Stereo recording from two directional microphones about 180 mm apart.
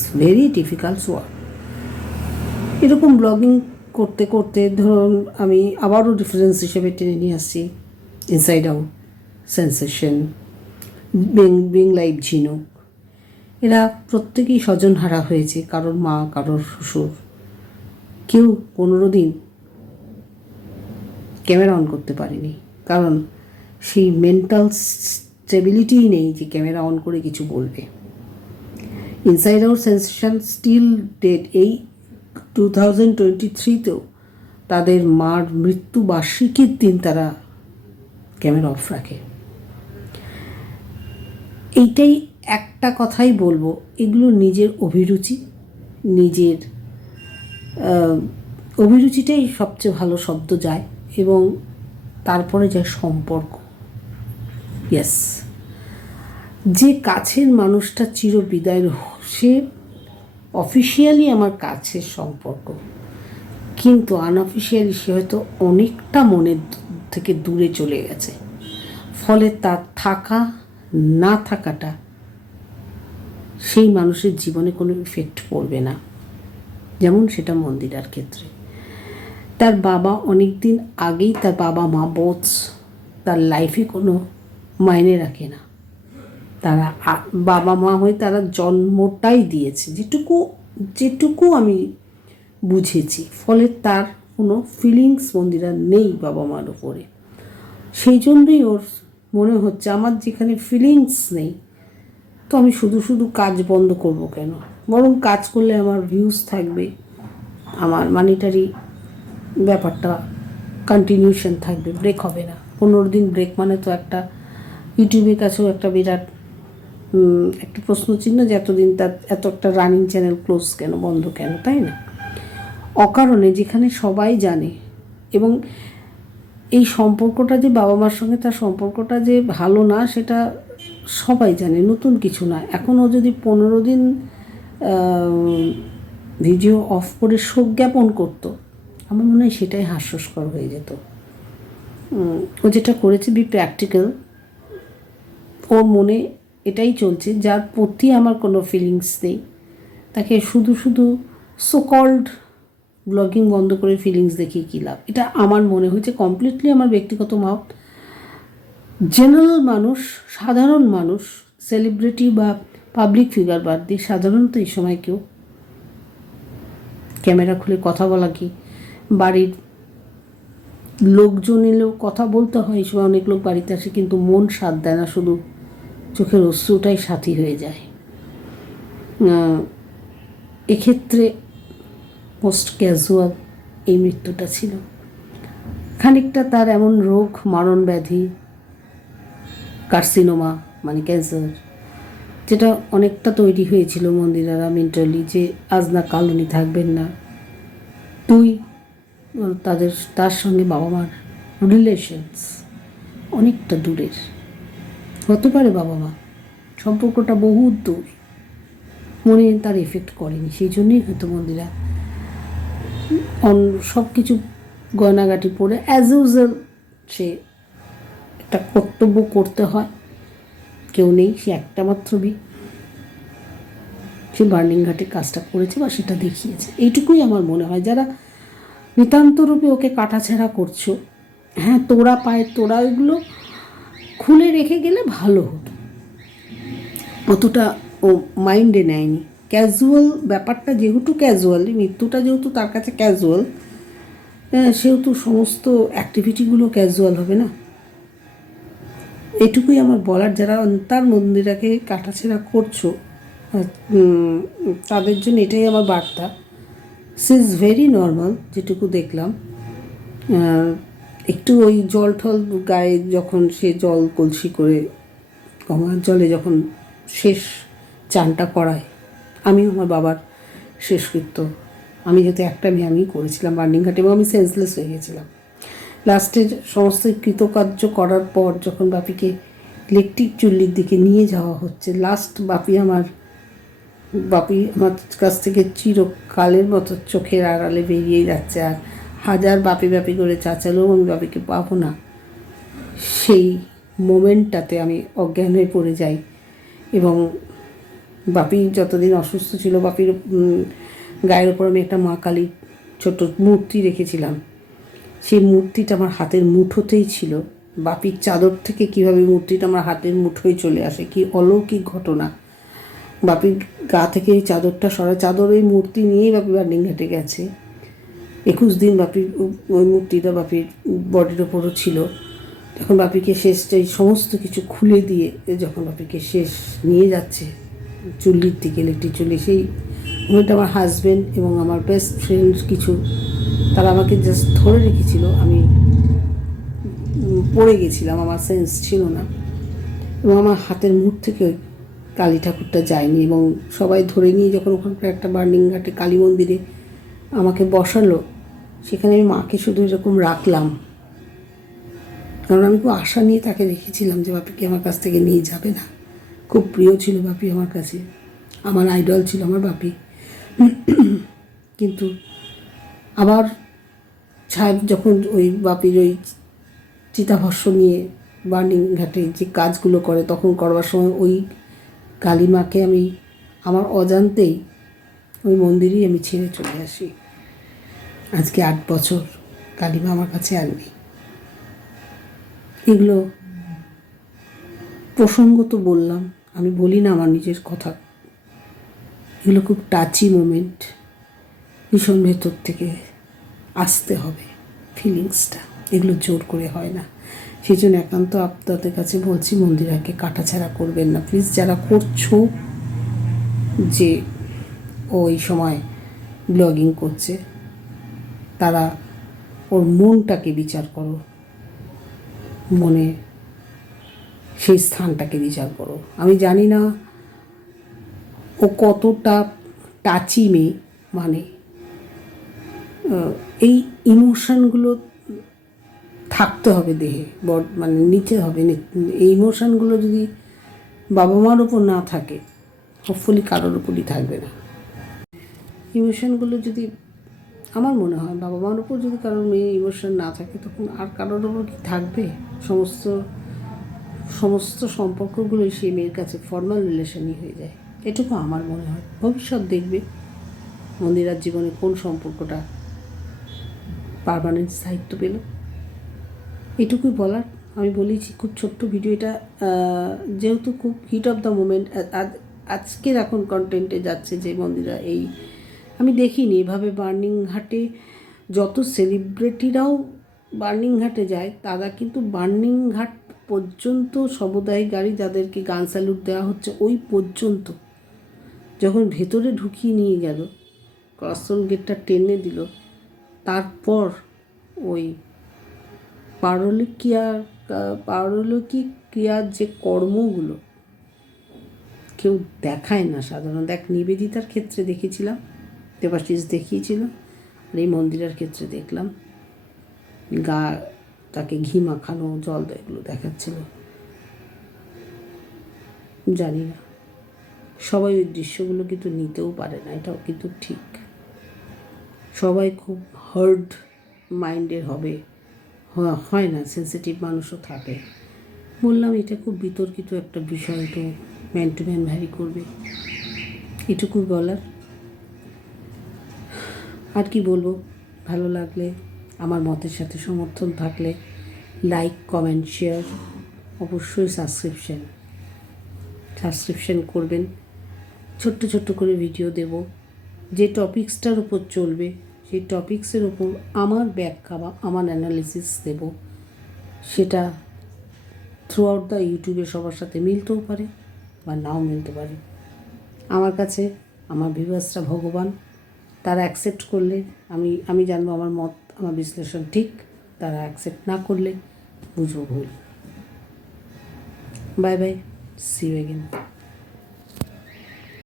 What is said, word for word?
Very difficult work. এরকম blogging করতে করতে ধরুন আমি আবারও রেফারেন্স হিসেবে টেনে নিয়ে আসছি inside out, sensation, being being live ঝিনুক। এরা প্রত্যেকেই স্বজনহারা হয়েছে, কারোর মা, কারোর শ্বশুর। কেউ পনেরো দিন ক্যামেরা অন করতে পারেনি, কারণ সেই মেন্টাল স্টেবিলিটিই নেই যে ক্যামেরা অন করে কিছু বলবে। Inside out sensation still dead. এই টু থাউজেন্ড টোয়েন্টি থ্রিতেও তাদের মার মৃত্যু বার্ষিকীর দিন তারা ক্যামেরা অফ রাখে। এইটাই একটা কথাই বলবো, এগুলো নিজের অভিরুচি, নিজের অভিরুচিটাই সবচেয়ে ভালো শব্দ যায়, এবং তারপরে যায় সম্পর্ক। ইয়েস, যে কাছের মানুষটা চির বিদায়, সে অফিসিয়ালি আমার কাছের সম্পর্ক, কিন্তু আনঅফিসিয়ালি সে হয়তো অনেকটা মনের থেকে দূরে চলে গেছে। ফলে তার থাকা না থাকাটা সেই মানুষের জীবনে কোনো ইফেক্ট পড়বে না। যেমন সেটা মন্দিরার ক্ষেত্রে, তার বাবা অনেক দিন আগেই, তার বাবা মা বোধ তার লাইফে কোনো মাইনে রাখে না। তারা বাবা মা হয়ে তারা জন্মটাই দিয়েছে, যেটুকু যেটুকু আমি বুঝেছি। ফলে তার কোনো ফিলিংস মন্দিরা নেই বাবা মার উপরে। সেই জন্যই ওর মনে হচ্ছে আমার যেখানে ফিলিংস নেই, তো আমি শুধু শুধু কাজ বন্ধ করব কেন, বরং কাজ করলে আমার ভিউজ থাকবে, আমার মানিটারি ব্যাপারটা কন্টিনিউশন থাকবে, ব্রেক হবে না। পনেরো দিন ব্রেক মানে তো একটা ইউটিউবের কাছেও একটা বিরাট একটা প্রশ্নচিহ্ন যে এতদিন তার এত একটা রানিং চ্যানেল ক্লোজ কেন, বন্ধ কেন, তাই না? অকারণে, যেখানে সবাই জানে, এবং এই সম্পর্কটা যে বাবা মার সঙ্গে তার সম্পর্কটা যে ভালো না সেটা সবাই জানে, নতুন কিছু না। এখনও যদি পনেরো দিন ভিডিও অফ করে শোক জ্ঞাপন করতো, আমার মনে হয় সেটাই হাস্যস্কর হয়ে যেত। ও যেটা করেছে, বি প্র্যাকটিক্যাল, ওর মনে এটাই চলছে, যার প্রতি আমার কোনো ফিলিংস নেই তাকে শুধু শুধু সো কল্ড ব্লগিং বন্ধ করে ফিলিংস দেখিয়ে কী লাভ। এটা আমার মনে হয়েছে, কমপ্লিটলি আমার ব্যক্তিগত মত। জেনারেল মানুষ, সাধারণ মানুষ, সেলিব্রিটি বা পাবলিক ফিগার বাদ দিয়ে সাধারণত এই সময় কেউ ক্যামেরা খুলে কথা বলা, কি বাড়ির লোকজন এলেও কথা বলতে হয়, এই সময় অনেক লোক বাড়িতে আসে, কিন্তু মন সাথ দেয় না, শুধু চোখের অশ্রুটাই সাথী হয়ে যায়। এক্ষেত্রে মোস্ট ক্যাজুয়াল এই মৃত্যুটা ছিল। খানিকটা তার এমন রোগ, মারণ ব্যাধি, কার্সিনোমা মানে ক্যান্সার, যেটা অনেকটা তৈরি হয়েছিল মন্দিরারা মেন্টালি, যে আজ না কাল উনি থাকবেন না। দুই, তাদের তার সঙ্গে বাবা মার রিলেশনস অনেকটা দূরের হতে পারে, বাবা মা সম্পর্কটা বহু দূর, মনে তার এফেক্ট করেনি। সেই জন্যই হয়তো মন্দিরা অন সব কিছু গয়নাগাটি পরে অ্যাজ ইউজুয়াল সে একটা কর্তব্য করতে হয়, কেউ নেই, সে একটা মাত্র বি, সে বার্নিং ঘাটে কাজটা করেছে বা সেটা দেখিয়েছে। এইটুকুই আমার মনে হয়। যারা নিতান্তরূপে ওকে কাটাছেঁড়া করছো, হ্যাঁ তোরা পায়, তোরা ওইগুলো খুলে রেখে গেলে ভালো হতো। অতটা ও মাইন্ডে নেয়নি। ক্যাজুয়াল ব্যাপারটা যেহেতু ক্যাজুয়াল, মৃত্যুটা যেহেতু তার কাছে ক্যাজুয়াল, সেহেতু সমস্ত অ্যাক্টিভিটিগুলো ক্যাজুয়াল হবে না। এটুকুই আমার বলার। যারা তার মন্দিরাকে কাটাছেঁড়া করছো তাদের জন্য এটাই আমার বার্তা। সি ইজ ভেরি নর্মাল, যেটুকু দেখলাম। একটু ওই জল ঠল গায়ে যখন সে জল কলসি করে গঙ্গার জলে যখন শেষ চানটা করায়, আমিও আমার বাবার শেষকৃত্য আমি যেহেতু একটা মেয়ে আমি করেছিলাম বার্নিং ঘাটে, এবং আমি সেন্সলেস হয়ে গেছিলাম। লাস্টের সমস্ত কৃতকার্য করার পর যখন বাপিকে ইলেকট্রিক চুল্লির দিকে নিয়ে যাওয়া হচ্ছে, লাস্ট বাপি আমার বাপি আমার কাছ থেকে চিরকালের মতো চোখের আড়ালে বেরিয়ে যাচ্ছে, আর হাজার বাপি বাপি করে চাচালেও আমি বাপিকে পাবো না। সেই মোমেন্টটাতে আমি অজ্ঞান হয়ে পড়ে যাই এবং বাপি যতদিন অসুস্থ ছিল বাপির গায়ের ওপর আমি একটা মা কালীর ছোট মূর্তি রেখেছিলাম। সেই মূর্তিটা আমার হাতের মুঠোতেই ছিল। বাপির চাদর থেকে কীভাবে মূর্তিটা আমার হাতের মুঠোয় চলে আসে, কি অলৌকিক ঘটনা। বাপির গা থেকে এই চাদরটা সরা, চাদর ওই মূর্তি নিয়েই বাপি বার্নিংঘাটে গেছে। একুশ দিন বাপির ওই মূর্তিটা বাপির বডির ওপরও ছিল। যখন বাপিকে শেষটাই সমস্ত কিছু খুলে দিয়ে যখন বাপিকে শেষ নিয়ে যাচ্ছে চুল্লির দিকে, ইলেকট্রিক চুল্লি, সেই সময়টা আমার হাজব্যান্ড এবং আমার বেস্ট ফ্রেন্ড কিছু তারা আমাকে জাস্ট ধরে রেখেছিল। আমি পড়ে গেছিলাম, আমার সেন্স ছিল না এবং আমার হাতের মুখ থেকে ওই কালী ঠাকুরটা যায়নি এবং সবাই ধরে নিয়ে যখন ওখানকার একটা বার্নিংঘাটে কালী মন্দিরে আমাকে বসালো, সেখানে আমি মাকে শুধু এরকম রাখলাম, কারণ আমি খুব আশা নিয়ে তাকে রেখেছিলাম যে বাপিকে আমার কাছ থেকে নিয়ে যাবে না। খুব প্রিয় ছিল বাপি আমার কাছে, আমার আইডল ছিল আমার বাপি। কিন্তু আবার সাহেব যখন ওই বাপির ওই চিতাভস্ম নিয়ে বার্নিংঘাটে যে কাজগুলো করে, তখন করবার সময় ওই কালীমাকে আমি আমার অজান্তেই ওই মন্দিরেই আমি ছেড়ে চলে আসি। আজকে আট বছর কালীমা আমার কাছে আর নেই। এগুলো প্রসঙ্গ তো বললাম, আমি বলি না আমার নিজের কথা। এগুলো খুব টাচি মোমেন্ট, ভীষণ ভেতর থেকে আসতে হবে ফিলিংসটা, এগুলো জোর করে হয় না। সেই জন্য একান্ত আপনাদের কাছে বলছি, মন্দিরাকে কাটাছাড়া করবেন না প্লিজ। যারা করছো যে ওই সময় ব্লগিং করছে, তারা ওর মনটাকে বিচার করো, মনে সেই স্থানটাকে বিচার করো। আমি জানি না ও কতটা টাচি মেয়ে, মানে এই ইমোশানগুলো থাকতে হবে দেহে, বড মানে নিতে হবে। এই ইমোশানগুলো যদি বাবা মার ওপর না থাকে, হোপফুলি কারোর ওপরই থাকবে না। ইমোশানগুলো যদি, আমার মনে হয় বাবা মার ওপর যদি কারোর মেয়ে ইমোশান না থাকে, তখন আর কারোর ওপর কি থাকবে? সমস্ত সমস্ত সম্পর্কগুলোই সেই মেয়ের কাছে ফর্মাল রিলেশনই হয়ে যায়। এটুকু আমার মনে হয়। ভবিষ্যৎ দেখবে মন্দিরার জীবনে কোন সম্পর্কটা পার্মানেন্ট স্থায়িত্ব পেল। এটুকুই বলার। আমি বলেছি খুব ছোট্ট ভিডিও এটা, যেহেতু খুব হিট অফ দ্য মোমেন্ট আজকের এখন কন্টেন্টে যাচ্ছে যে মন্দিরা এই আমি দেখিনি এভাবে বার্নিংঘাটে যত সেলিব্রিটিরাও বার্নিংঘাটে যায়, তারা কিন্তু বার্নিংঘাট পর্যন্ত সমুদায় গাড়ি যাদেরকে গান স্যালুট দেওয়া হচ্ছে ওই পর্যন্ত যখন ভেতরে ঢুকিয়ে নিয়ে গেল, ক্রসন গেটটা টেনে দিল, তারপর ওই পারলৌকিক পারলৌকিক ক্রিয়ার যে কর্মগুলো কেউ দেখায় না সাধারণত। এক নিবেদিতার ক্ষেত্রে দেখেছিলাম, দেবাশিস দেখিয়েছিল, আর এই মন্দিরের ক্ষেত্রে দেখলাম গা তাকে ঘি মাখানো, জল এগুলো দেখাচ্ছিল। জানি না সবাই ওই দৃশ্যগুলো কিন্তু নিতেও পারে না, এটাও কিন্তু ঠিক। সবাই খুব হার্ড মাইন্ডের হবে, হয় না, সেন্সিটিভ মানুষও থাকে। বললাম এটা খুব বিতর্কিত একটা বিষয়, তো ম্যান টু ম্যান ভ্যারি করবে, এটুকু বলার। আর কি বলবো, ভালো লাগলে আমার মতের সাথে সমর্থন থাকলে লাইক, কমেন্ট, শেয়ার, অবশ্যই সাবস্ক্রিপশান সাবস্ক্রিপশান করবেন। ছোট্ট ছোট্ট করে ভিডিও দেব, যে টপিক্সটার উপর চলবে সেই টপিক্সের উপর আমার ব্যাখ্যা বা আমার অ্যানালিসিস দেব। সেটা থ্রু আউট দ্য ইউটিউবে সবার সাথে মিলতেও পারে বা নাও মিলতে পারে। আমার কাছে আমার ভিউয়ার্সরা ভগবান, তারা অ্যাকসেপ্ট করলে আমি আমি জানবো আমার মত, আমার বিশ্লেষণ ঠিক, তারা অ্যাকসেপ্ট না করলে বুঝবো ভুল। Bye bye, C you again.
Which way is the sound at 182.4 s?
10° left (ahead or behind).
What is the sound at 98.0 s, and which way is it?
A woman's voice, 10° left (ahead or behind).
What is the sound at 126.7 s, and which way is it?
Speech, 10° left (ahead or behind).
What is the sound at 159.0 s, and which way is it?
Speech, 10° left (ahead or behind).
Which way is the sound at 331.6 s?
10° left (ahead or behind).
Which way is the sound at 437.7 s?
10° left (ahead or behind).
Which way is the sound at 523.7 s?
10° left (ahead or behind).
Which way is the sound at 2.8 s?
10° left (ahead or behind).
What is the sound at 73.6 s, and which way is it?
A woman's voice, 5° left (ahead or behind).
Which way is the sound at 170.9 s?
10° left (ahead or behind).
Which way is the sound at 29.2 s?
15° left (ahead or behind).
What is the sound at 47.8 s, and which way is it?
Speech, 10° left (ahead or behind).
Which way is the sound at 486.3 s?
15° left (ahead or behind).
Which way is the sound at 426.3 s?
10° left (ahead or behind).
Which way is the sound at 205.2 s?
10° left (ahead or behind).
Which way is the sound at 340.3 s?
15° left (ahead or behind).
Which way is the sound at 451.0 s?
10° left (ahead or behind).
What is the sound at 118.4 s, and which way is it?
Speech, 10° left (ahead or behind).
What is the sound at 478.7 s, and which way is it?
Speech, 15° left (ahead or behind).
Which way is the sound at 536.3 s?
10° left (ahead or behind).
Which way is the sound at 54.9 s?
10° left (ahead or behind).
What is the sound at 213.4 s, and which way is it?
A woman's voice, 10° left (ahead or behind).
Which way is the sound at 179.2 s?
10° left (ahead or behind).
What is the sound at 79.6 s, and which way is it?
A woman's voice, 10° left (ahead or behind).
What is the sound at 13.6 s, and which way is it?
A woman's voice, 10° left (ahead or behind).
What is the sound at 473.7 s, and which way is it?
Speech, 10° left (ahead or behind).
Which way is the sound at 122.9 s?
10° left (ahead or behind).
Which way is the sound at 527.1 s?
10° left (ahead or behind).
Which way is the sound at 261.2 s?
10° left (ahead or behind).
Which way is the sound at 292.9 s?
10° left (ahead or behind).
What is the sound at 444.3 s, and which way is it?
A woman's voice, 10° left (ahead or behind).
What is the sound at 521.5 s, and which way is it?
Speech, 15° left (ahead or behind).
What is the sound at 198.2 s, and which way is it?
Speech, 10° left (ahead or behind).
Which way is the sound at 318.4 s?
15° left (ahead or behind).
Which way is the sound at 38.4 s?
15° left (ahead or behind).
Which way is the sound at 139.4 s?
10° left (ahead or behind).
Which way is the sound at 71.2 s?
10° left (ahead or behind).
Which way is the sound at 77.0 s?
5° left (ahead or behind).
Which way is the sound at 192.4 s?
10° left (ahead or behind).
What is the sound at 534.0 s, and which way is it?
Speech, 15° left (ahead or behind).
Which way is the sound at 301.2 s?
10° left (ahead or behind).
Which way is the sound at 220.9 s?
5° left (ahead or behind).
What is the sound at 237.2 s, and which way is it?
A woman's voice, 15° left (ahead or behind).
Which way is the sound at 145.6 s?
10° left (ahead or behind).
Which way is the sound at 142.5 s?
10° left (ahead or behind).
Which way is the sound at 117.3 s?
10° left (ahead or behind).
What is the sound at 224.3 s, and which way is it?
A woman's voice, 10° left (ahead or behind).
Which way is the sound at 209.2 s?
10° left (ahead or behind).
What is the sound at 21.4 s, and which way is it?
A woman's voice, 10° left (ahead or behind).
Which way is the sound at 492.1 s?
10° left (ahead or behind).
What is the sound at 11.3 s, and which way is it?
A woman's voice, 10° left (ahead or behind).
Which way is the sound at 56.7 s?
10° left (ahead or behind).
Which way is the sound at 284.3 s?
15° left (ahead or behind).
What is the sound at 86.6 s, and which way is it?
A woman's voice, 10° left (ahead or behind).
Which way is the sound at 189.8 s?
10° left (ahead or behind).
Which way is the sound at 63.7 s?
5° left (ahead or behind).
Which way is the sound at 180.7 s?
10° left (ahead or behind).